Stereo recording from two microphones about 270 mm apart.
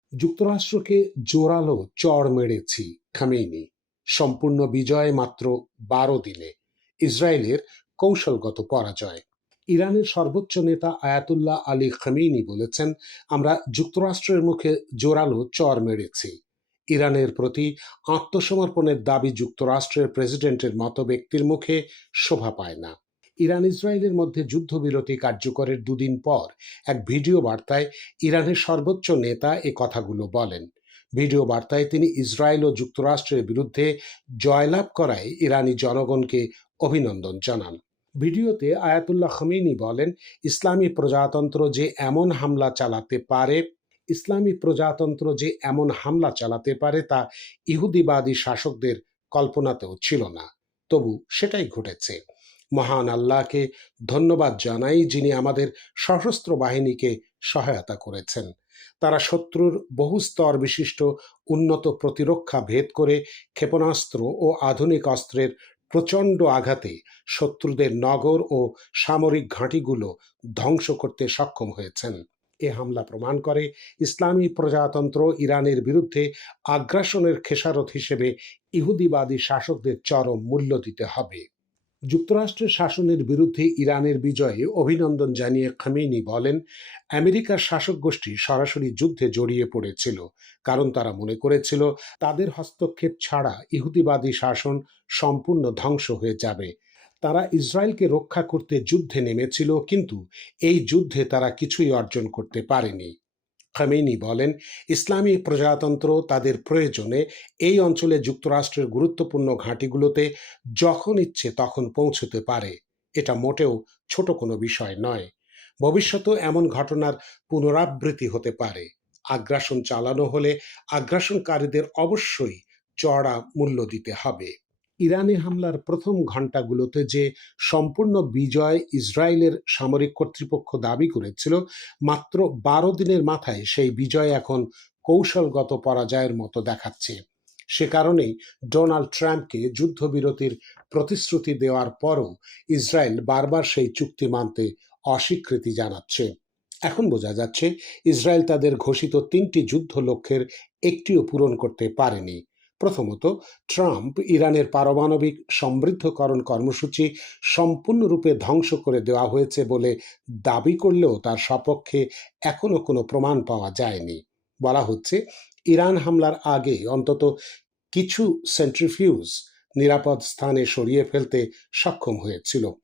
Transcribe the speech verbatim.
যুক্তরাষ্ট্রকে জোরালো চড় মেরেছি খামেইনি, সম্পূর্ণ বিজয় মাত্র বারো দিনে, ইসরায়েলের কৌশলগত পরাজয়। ইরানের সর্বোচ্চ নেতা আয়াতুল্লাহ আলী খামেইনি বলেছেন, আমরা যুক্তরাষ্ট্রের মুখে জোরালো চড় মেরেছি। ইরানের প্রতি আত্মসমর্পণের দাবি যুক্তরাষ্ট্রের প্রেসিডেন্টের মতো ব্যক্তির মুখে শোভা পায় না। ইরান ইসরায়েলের মধ্যে যুদ্ধবিরতি কার্যকরের দুদিন পর এক ভিডিও বার্তায় ইরানের সর্বোচ্চ নেতা এ কথাগুলো বলেন। ভিডিও বার্তায় তিনি ইসরায়েল ও যুক্তরাষ্ট্রের বিরুদ্ধে জয়লাভ করায় ইরানি জনগণকে অভিনন্দন জানান। ভিডিওতে আয়াতুল্লাহ খামেইনি বলেন, ইসলামী প্রজাতন্ত্র যে এমন হামলা চালাতে পারে ইসলামী প্রজাতন্ত্র যে এমন হামলা চালাতে পারে তা ইহুদিবাদী শাসকদের কল্পনাতেও ছিল না, তবু সেটাই ঘটেছে। মহান আল্লাহকে ধন্যবাদ জানাই, যিনি আমাদের সশস্ত্র বাহিনীকে সহায়তা করেছেন। তারা শত্রুর বহু স্তর বিশিষ্ট উন্নত প্রতিরক্ষা ভেদ করে ক্ষেপণাস্ত্র ও আধুনিক অস্ত্রের প্রচণ্ড আঘাতে শত্রুদের নগর ও সামরিক ঘাঁটিগুলো ধ্বংস করতে সক্ষম হয়েছেন। এ হামলা প্রমাণ করে ইসলামী প্রজাতন্ত্র ইরানের বিরুদ্ধে আগ্রাসনের খেসারত হিসেবে ইহুদিবাদী শাসকদের চরম মূল্য দিতে হবে। যুক্তরাষ্ট্রের শাসনের বিরুদ্ধে ইরানের বিজয়ে অভিনন্দন জানিয়ে খামেইনি বলেন, আমেরিকার শাসক গোষ্ঠী সরাসরি যুদ্ধে জড়িয়ে পড়েছিল, কারণ তারা মনে করেছিল তাদের হস্তক্ষেপ ছাড়া ইহুদিবাদী শাসন সম্পূর্ণ ধ্বংস হয়ে যাবে। তারা ইসরায়েলকে রক্ষা করতে যুদ্ধে নেমেছিল, কিন্তু এই যুদ্ধে তারা কিছুই অর্জন করতে পারেনি। খামেইনি বলেন, ইসলামী প্রজাতন্ত্র তাদের প্রয়োজনে এই অঞ্চলে যুক্তরাষ্ট্রের গুরুত্বপূর্ণ ঘাঁটিগুলোতে যখন ইচ্ছে তখন পৌঁছতে পারে। এটা মোটেও ছোট কোনো বিষয় নয়। ভবিষ্যতেও এমন ঘটনার পুনরাবৃত্তি হতে পারে। আগ্রাসন চালানো হলে আগ্রাসনকারীদের অবশ্যই চড়া মূল্য দিতে হবে। ইরানি হামলার প্রথম ঘণ্টাগুলোতে যে সম্পূর্ণ বিজয় ইসরায়েলের সামরিক কর্তৃপক্ষ দাবি করেছিল, মাত্র বারো দিনের মাথায় সেই বিজয় এখন কৌশলগত পরাজয়ের মতো দেখাচ্ছে। সে কারণেই ডোনাল্ড ট্রাম্পকে যুদ্ধবিরতির প্রতিশ্রুতি দেওয়ার পরও ইসরায়েল বারবার সেই চুক্তি মানতে অস্বীকৃতি জানাচ্ছে। এখন বোঝা যাচ্ছে ইসরায়েল তাদের ঘোষিত তিনটি যুদ্ধ লক্ষ্যের একটিও পূরণ করতে পারেনি। প্রথমত, ট্রাম্প ইরানের পারমাণবিক সমৃদ্ধকরণ কর্মসূচি সম্পূর্ণরূপে ধ্বংস করে দেওয়া হয়েছে বলে দাবি করলেও তার সপক্ষে এখনও কোনো প্রমাণ পাওয়া যায়নি। বলা হচ্ছে, ইরান হামলার আগে অন্তত কিছু সেন্ট্রিফিউজ নিরাপদ স্থানে সরিয়ে ফেলতে সক্ষম হয়েছিল।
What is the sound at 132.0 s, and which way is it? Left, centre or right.
Speech, centre.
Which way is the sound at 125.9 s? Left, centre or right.
Centre.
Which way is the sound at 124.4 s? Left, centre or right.
Left.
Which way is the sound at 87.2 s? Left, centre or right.
Centre.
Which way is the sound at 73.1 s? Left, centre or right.
Left.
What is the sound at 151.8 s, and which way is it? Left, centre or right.
Speech, centre.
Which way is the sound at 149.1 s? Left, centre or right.
Centre.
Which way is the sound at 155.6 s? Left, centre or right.
Left.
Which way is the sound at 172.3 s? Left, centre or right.
Centre.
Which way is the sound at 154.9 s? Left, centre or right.
Centre.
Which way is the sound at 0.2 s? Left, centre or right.
Centre.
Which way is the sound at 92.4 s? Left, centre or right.
Centre.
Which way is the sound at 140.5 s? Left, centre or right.
Centre.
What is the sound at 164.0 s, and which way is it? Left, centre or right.
Speech, centre.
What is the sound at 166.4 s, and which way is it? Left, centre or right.
Speech, centre.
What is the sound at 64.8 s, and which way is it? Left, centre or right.
Speech, centre.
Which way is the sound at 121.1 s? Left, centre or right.
Left.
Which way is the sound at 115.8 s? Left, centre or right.
Left.